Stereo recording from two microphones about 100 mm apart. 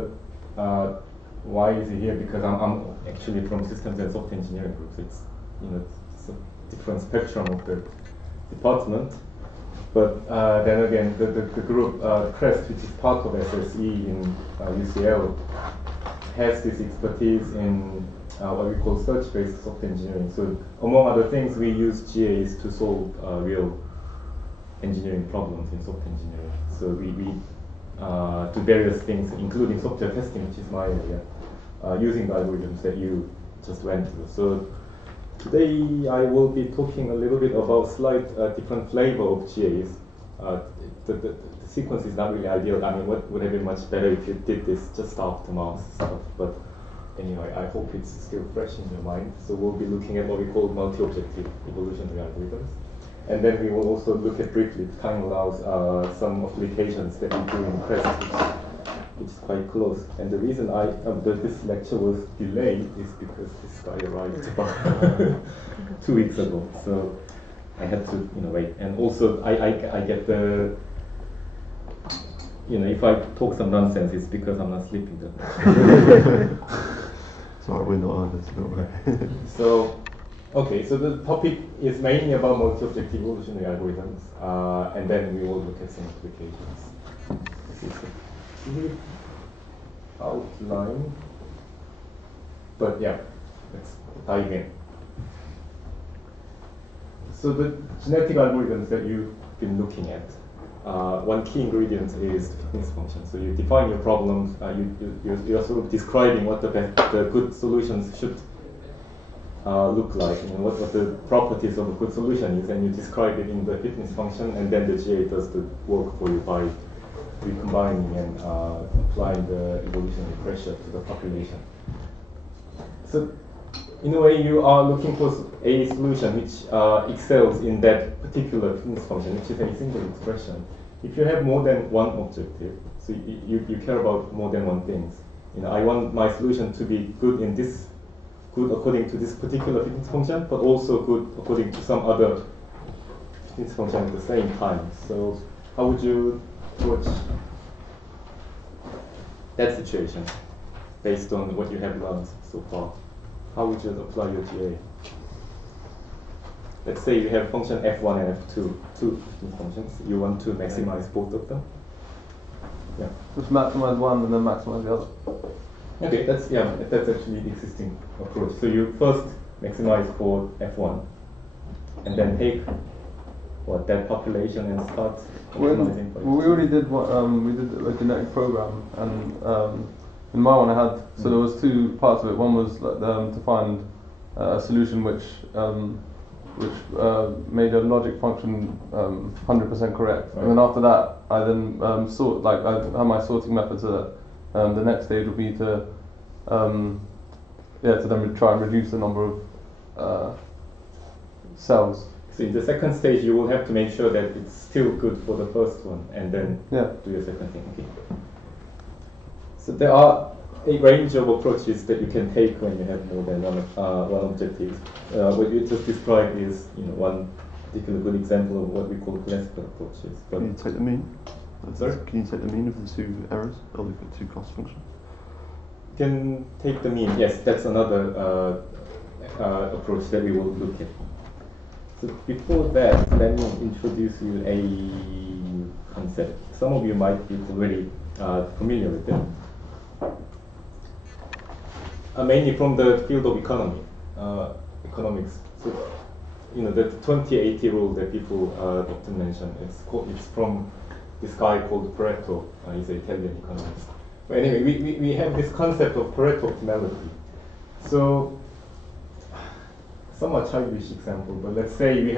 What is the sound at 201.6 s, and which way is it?
Speech, 35° right (ahead or behind).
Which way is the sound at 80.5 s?
15° left (ahead or behind).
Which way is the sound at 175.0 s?
15° left (ahead or behind).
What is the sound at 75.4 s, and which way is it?
Speech, 30° left (ahead or behind).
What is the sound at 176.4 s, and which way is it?
A man's voice, 30° right (ahead or behind).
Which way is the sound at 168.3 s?
20° left (ahead or behind).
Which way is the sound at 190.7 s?
35° right (ahead or behind).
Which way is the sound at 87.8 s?
30° right (ahead or behind).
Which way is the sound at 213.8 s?
30° left (ahead or behind).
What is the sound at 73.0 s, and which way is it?
Speech, 20° left (ahead or behind).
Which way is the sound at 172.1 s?
20° left (ahead or behind).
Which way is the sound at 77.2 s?
30° left (ahead or behind).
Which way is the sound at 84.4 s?
Centre (ahead or behind).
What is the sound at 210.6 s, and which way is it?
Speech, 25° left (ahead or behind).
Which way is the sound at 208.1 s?
5° right (ahead or behind).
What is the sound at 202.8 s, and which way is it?
Speech, 25° left (ahead or behind).